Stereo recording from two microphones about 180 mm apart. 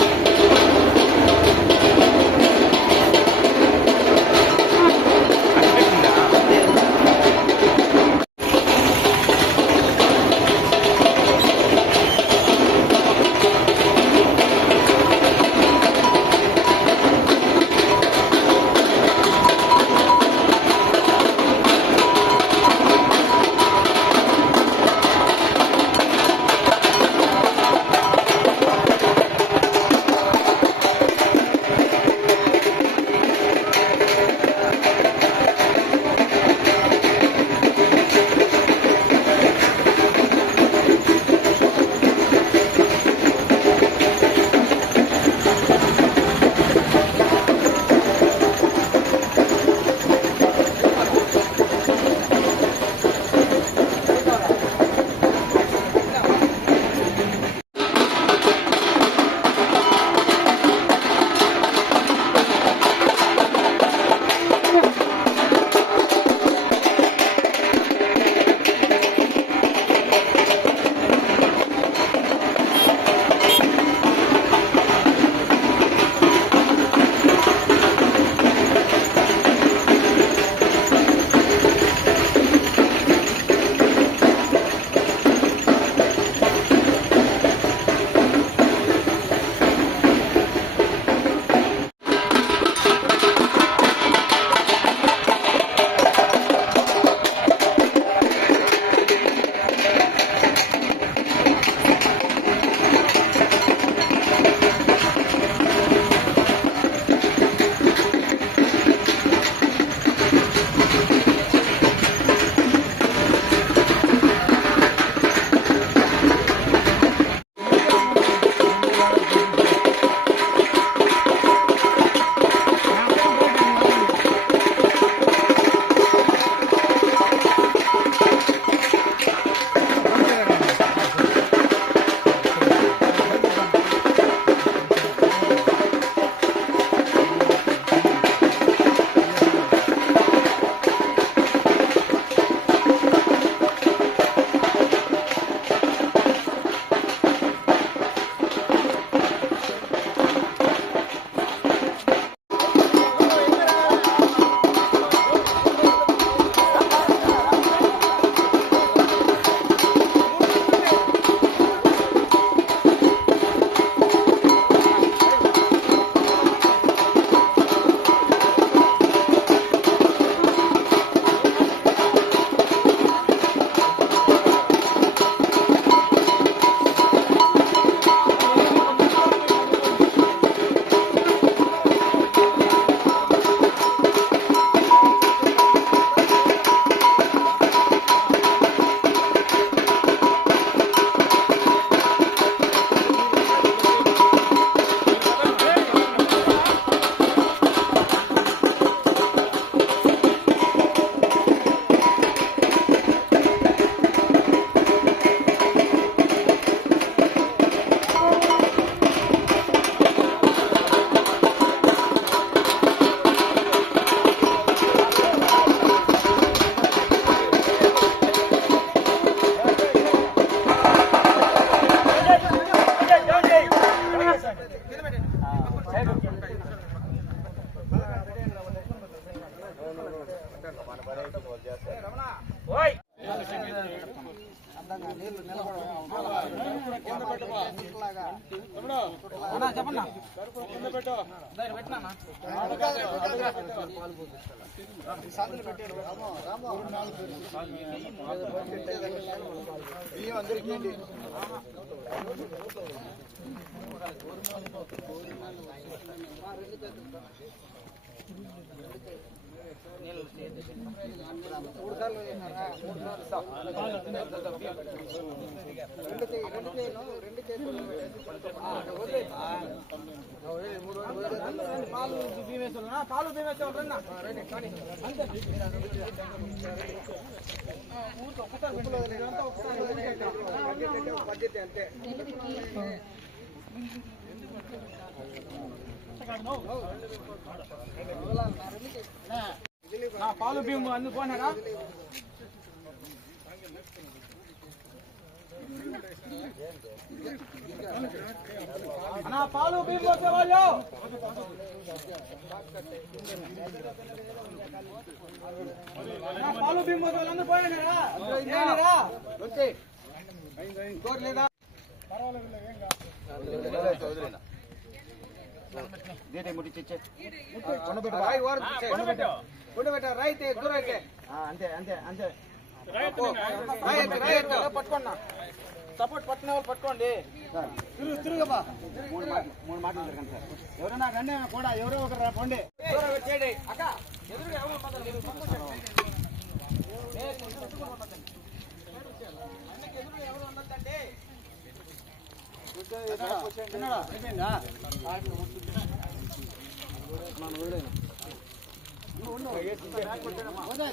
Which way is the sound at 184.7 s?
20° left (ahead or behind).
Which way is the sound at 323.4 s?
10° right (ahead or behind).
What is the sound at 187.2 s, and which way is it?
Music, 20° left (ahead or behind).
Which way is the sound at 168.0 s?
20° left (ahead or behind).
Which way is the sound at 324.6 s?
Centre (ahead or behind).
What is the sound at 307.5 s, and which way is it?
A man's voice, 60° right (ahead or behind).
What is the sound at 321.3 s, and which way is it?
Speech, 10° right (ahead or behind).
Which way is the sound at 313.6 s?
5° right (ahead or behind).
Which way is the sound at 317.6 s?
30° left (ahead or behind).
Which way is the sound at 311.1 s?
35° left (ahead or behind).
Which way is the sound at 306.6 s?
60° right (ahead or behind).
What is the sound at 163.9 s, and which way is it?
Music, 30° left (ahead or behind).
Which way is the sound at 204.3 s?
60° right (ahead or behind).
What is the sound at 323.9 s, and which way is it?
A man's voice, 15° left (ahead or behind).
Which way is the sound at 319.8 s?
20° left (ahead or behind).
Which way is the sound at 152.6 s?
20° left (ahead or behind).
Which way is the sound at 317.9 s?
15° left (ahead or behind).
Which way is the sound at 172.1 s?
20° left (ahead or behind).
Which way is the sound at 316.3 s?
5° right (ahead or behind).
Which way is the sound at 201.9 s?
55° right (ahead or behind).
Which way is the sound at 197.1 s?
10° right (ahead or behind).